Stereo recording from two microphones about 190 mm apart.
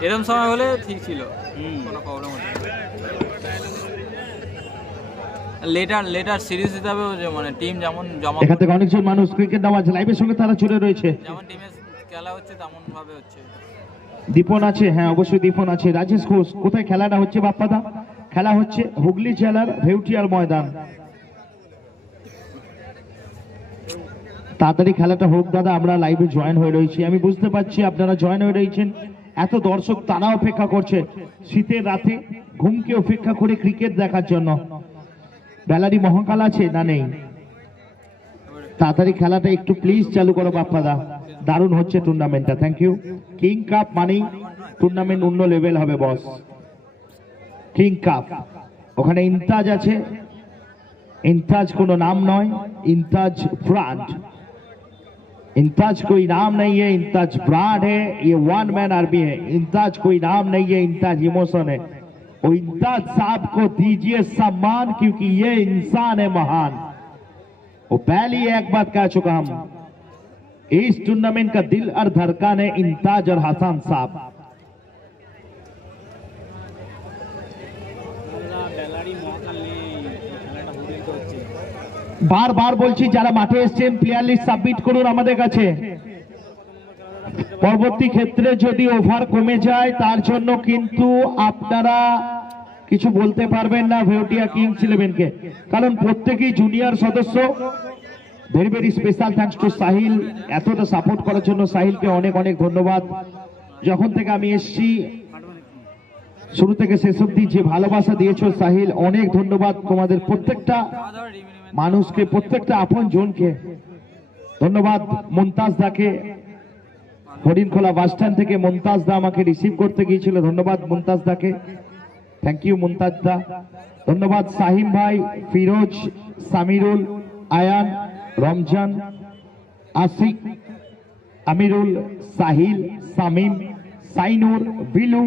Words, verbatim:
এরকম সময় হলে ঠিক ছিল, কোনো প্রবলেম হতো না। লেটার লেটার সিরিজ হিসাবে মানে টিম যেমন জমা এখান থেকে অনেকজন মানুষ ক্রিকেট নামাজ লাইভের সঙ্গে তারা জুড়ে রয়েছে, যেমন টিমে খেলা হচ্ছে তেমন ভাবে হচ্ছে। দীপন আছে, হ্যাঁ অবশ্যই দীপন আছে। রাজেশ ঘোষ, কোথায় খেলাটা হচ্ছে বাপ্পাদা? খেলা হচ্ছে হুগলি জেলার ভেউটিয়াল ময়দান। তাড়াতাড়ি খেলাটা হোক দাদা, আমরা লাইভে জয়েন হয়ে রয়েছি। আমি বুঝতে পারছি আপনারা জয়েন হয়ে রয়েছেন, এত দর্শক তারা অপেক্ষা করছে শীতের রাতে ঘুমকে অপেক্ষা করে ক্রিকেট দেখার জন্য। বেলারি মহাকাল আছে না নেই? তাড়াতাড়ি খেলাটা একটু প্লিজ চালু করো বাপ্পাদা, দারুণ হচ্ছে টুর্নামেন্টটা। Thank you. কিং কাপ মানেই টুর্নামেন্ট অন্য লেভেল হবে বস। কিং কাপ, ওখানে ইনতাজ আছে, ইনতাজ কোনো নাম নয়, ইনতাज ब्रांड। इंताज कोई नाम नहीं है, इंताज ब्रांड है, ये वन मैन आर्मी है। इंताज कोई नाम नहीं है, इंताज इमोशन है। और इंताज साहब को दीजिए सम्मान, क्योंकि ये इंसान है महान। वो पहले एक बात कह चुका हम, इस टूर्नामेंट का दिल और धड़कन है इंताज और हसन साहब। बार बार বলছি যারা মাঠে এসেছেন প্লেয়ার লিস্ট সাবমিট করুন আমাদের কাছে। পরবর্তী ক্ষেত্রে যদি ওভার কমে যায় তার জন্য কিন্তু আপনারা কিছু বলতে পারবেন না ভেউটিয়া কিংস ইলেভেনকে, কারণ প্রত্যেকই জুনিয়র সদস্য। Very very special thanks to Sahil, এতটা সাপোর্ট করার জন্য সাহিলকে অনেক অনেক ধন্যবাদ। যখন থেকে আমি এসেছি শুরু থেকে শেষ অবধি যে ভালোবাসা দিয়েছো সাহিল, অনেক ধন্যবাদ তোমাদের প্রত্যেকটা মানুষকে, প্রত্যেকটা আপন জনকে ধন্যবাদ। মুমতাজ দাকে হরিণখোলা বাস স্ট্যান্ড থেকে মুমতাজ দা আমাকে রিসিভ করতে গিয়েছিল, ধন্যবাদ মুমতাজ দাকে, থ্যাংক ইউ মুমতাজ দা। ধন্যবাদ সাহিম ভাই, ফিরোজ, সামিরুল, আয়ান, রমজান, আশিক, আমিরুল, সাহিল, সামিম, সাইনুর, বিলু।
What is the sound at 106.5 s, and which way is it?
A man's voice, 5° right (ahead or behind).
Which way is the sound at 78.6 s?
60° left (ahead or behind).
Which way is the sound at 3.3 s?
60° right (ahead or behind).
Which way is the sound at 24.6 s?
5° right (ahead or behind).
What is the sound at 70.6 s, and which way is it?
A man's voice, 5° right (ahead or behind).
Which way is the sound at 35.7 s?
5° right (ahead or behind).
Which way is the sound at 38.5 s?
5° right (ahead or behind).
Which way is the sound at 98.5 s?
10° right (ahead or behind).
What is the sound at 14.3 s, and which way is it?
A man's voice, 5° right (ahead or behind).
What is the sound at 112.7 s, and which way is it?
A man's voice, 10° right (ahead or behind).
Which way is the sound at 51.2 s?
5° right (ahead or behind).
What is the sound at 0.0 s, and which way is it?
A man's voice, centre (ahead or behind).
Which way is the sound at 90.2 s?
5° right (ahead or behind).